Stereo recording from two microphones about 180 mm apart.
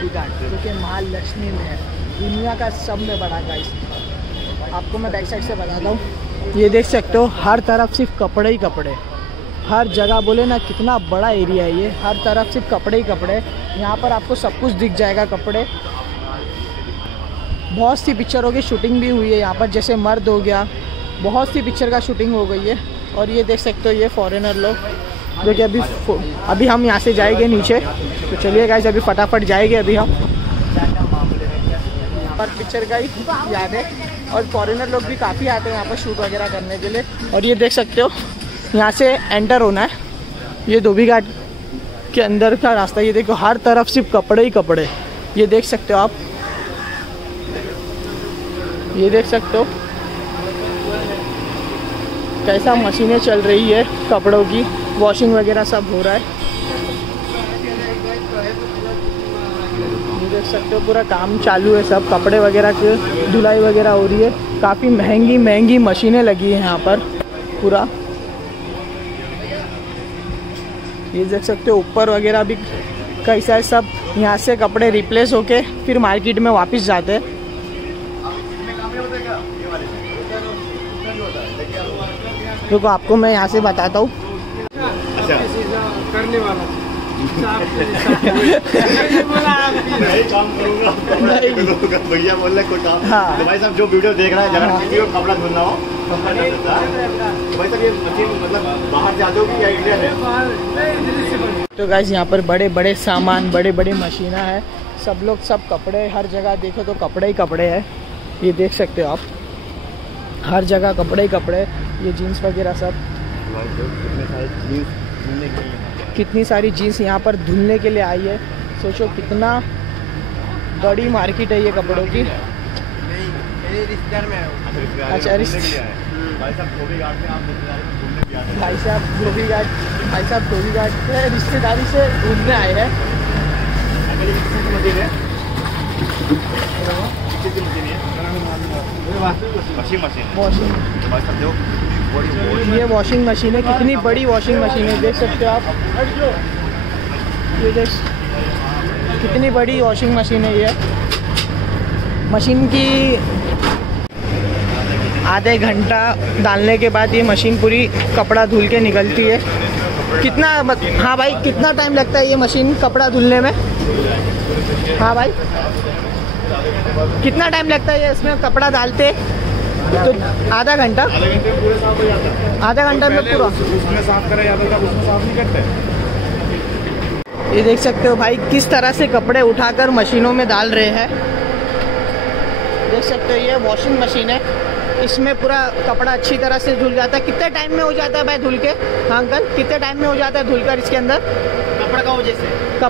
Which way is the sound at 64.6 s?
Centre (ahead or behind).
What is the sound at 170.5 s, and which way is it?
Speech, 10° left (ahead or behind).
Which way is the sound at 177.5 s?
Centre (ahead or behind).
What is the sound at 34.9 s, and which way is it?
Speech, 10° right (ahead or behind).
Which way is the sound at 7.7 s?
15° right (ahead or behind).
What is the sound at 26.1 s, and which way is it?
Speech, 5° left (ahead or behind).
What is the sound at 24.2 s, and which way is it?
Speech, 30° right (ahead or behind).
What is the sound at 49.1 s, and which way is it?
Speech, 5° right (ahead or behind).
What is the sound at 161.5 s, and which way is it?
Speech, 20° left (ahead or behind).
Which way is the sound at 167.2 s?
5° left (ahead or behind).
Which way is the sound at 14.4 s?
20° right (ahead or behind).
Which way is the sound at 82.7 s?
15° left (ahead or behind).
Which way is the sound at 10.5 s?
20° right (ahead or behind).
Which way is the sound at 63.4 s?
20° left (ahead or behind).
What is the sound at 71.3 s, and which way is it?
Speech, 20° left (ahead or behind).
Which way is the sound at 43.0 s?
Centre (ahead or behind).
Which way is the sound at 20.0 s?
25° right (ahead or behind).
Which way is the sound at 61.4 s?
10° left (ahead or behind).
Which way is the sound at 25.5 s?
25° left (ahead or behind).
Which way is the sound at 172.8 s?
15° left (ahead or behind).